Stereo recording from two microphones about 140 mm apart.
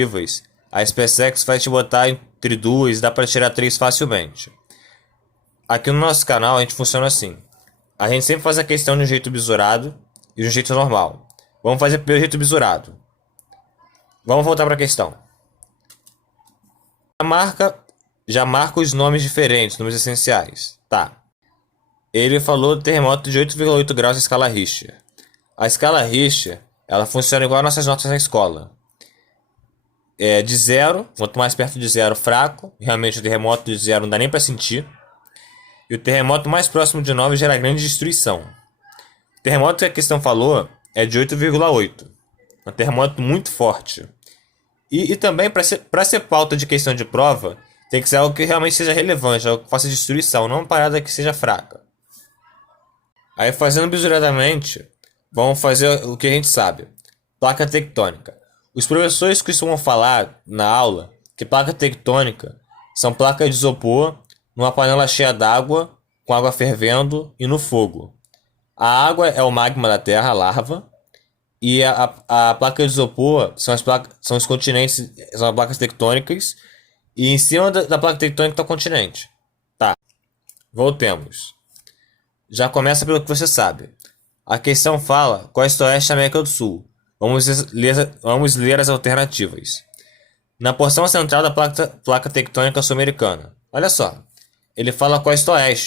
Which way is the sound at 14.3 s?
35° left (ahead or behind).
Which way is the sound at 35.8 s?
45° left (ahead or behind).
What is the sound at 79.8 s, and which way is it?
Speech, 45° left (ahead or behind).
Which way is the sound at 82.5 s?
35° left (ahead or behind).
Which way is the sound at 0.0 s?
30° left (ahead or behind).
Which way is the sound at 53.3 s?
45° left (ahead or behind).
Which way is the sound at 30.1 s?
40° left (ahead or behind).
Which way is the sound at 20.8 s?
35° left (ahead or behind).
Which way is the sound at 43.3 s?
30° left (ahead or behind).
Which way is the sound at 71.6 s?
35° left (ahead or behind).